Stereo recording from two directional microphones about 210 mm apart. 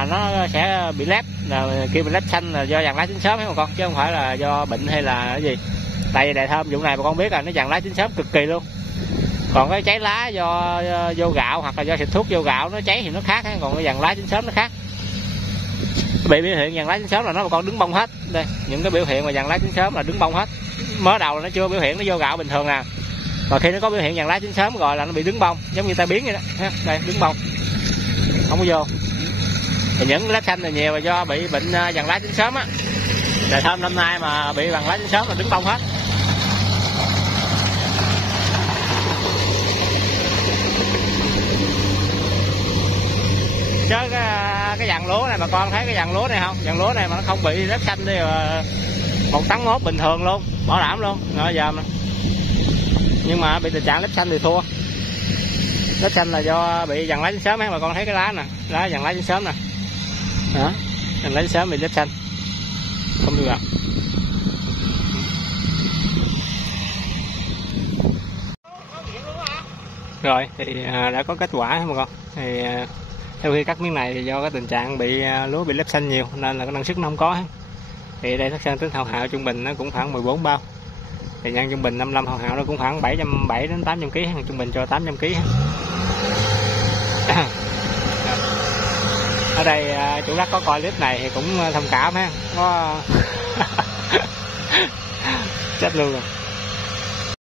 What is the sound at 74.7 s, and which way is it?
Speech, 10° left (ahead or behind).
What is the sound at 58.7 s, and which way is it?
Speech, centre (ahead or behind).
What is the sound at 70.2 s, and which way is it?
Speech, 10° left (ahead or behind).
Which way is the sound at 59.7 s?
30° right (ahead or behind).